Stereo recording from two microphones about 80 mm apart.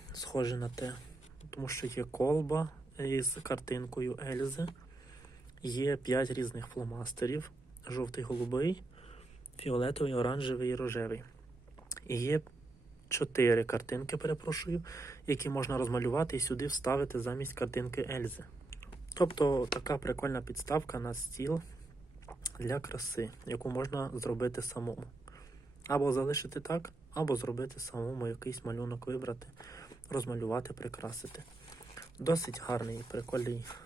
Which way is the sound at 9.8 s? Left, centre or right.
Left.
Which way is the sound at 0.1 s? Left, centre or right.
Left.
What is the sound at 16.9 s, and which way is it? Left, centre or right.
Speech, left.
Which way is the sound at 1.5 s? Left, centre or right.
Left.